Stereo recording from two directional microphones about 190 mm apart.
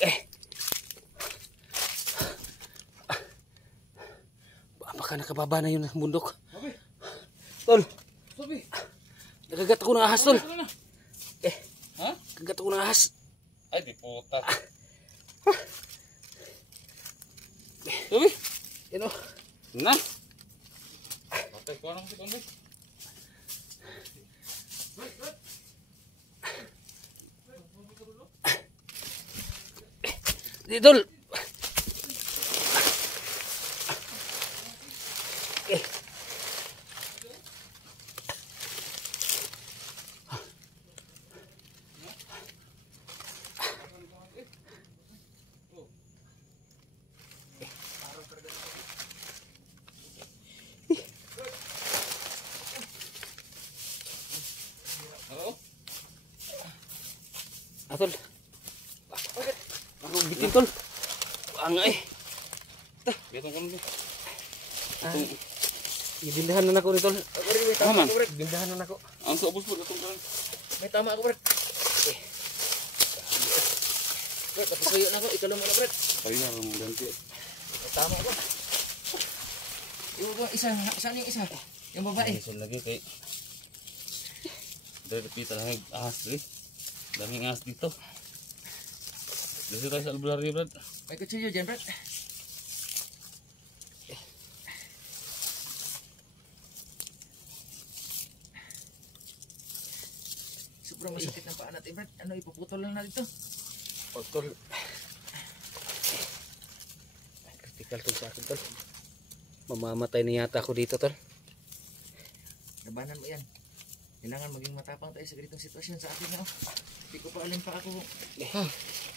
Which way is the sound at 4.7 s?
10° left (ahead or behind).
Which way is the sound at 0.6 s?
10° left (ahead or behind).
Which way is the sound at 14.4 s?
10° left (ahead or behind).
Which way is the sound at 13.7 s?
25° left (ahead or behind).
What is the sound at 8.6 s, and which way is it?
Dog, 10° left (ahead or behind).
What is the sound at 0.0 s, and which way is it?
Crunch, 10° left (ahead or behind).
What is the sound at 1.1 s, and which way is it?
Crushing, centre (ahead or behind).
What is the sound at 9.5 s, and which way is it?
Speech, 5° left (ahead or behind).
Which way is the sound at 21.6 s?
20° left (ahead or behind).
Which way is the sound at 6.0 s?
10° left (ahead or behind).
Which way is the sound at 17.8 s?
10° left (ahead or behind).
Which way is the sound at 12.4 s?
5° left (ahead or behind).